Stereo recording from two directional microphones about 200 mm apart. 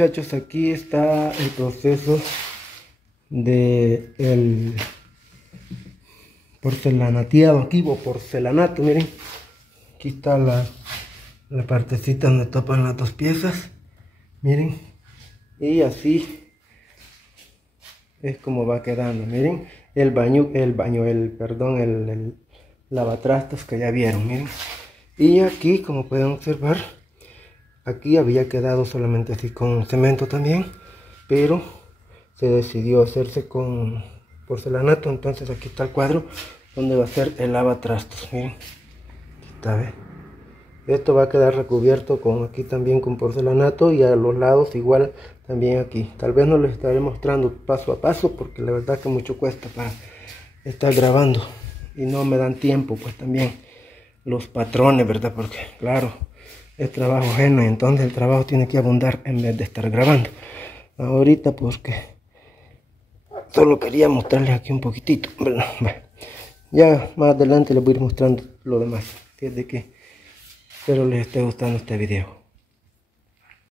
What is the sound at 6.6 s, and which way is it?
Speech, 5° left (ahead or behind).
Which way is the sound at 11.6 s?
10° left (ahead or behind).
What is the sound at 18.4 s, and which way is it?
Speech, 5° left (ahead or behind).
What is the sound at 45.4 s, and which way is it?
Speech, 10° left (ahead or behind).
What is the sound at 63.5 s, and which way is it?
Speech, 10° left (ahead or behind).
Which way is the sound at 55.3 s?
5° left (ahead or behind).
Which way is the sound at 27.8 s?
10° left (ahead or behind).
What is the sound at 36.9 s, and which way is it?
Speech, 5° left (ahead or behind).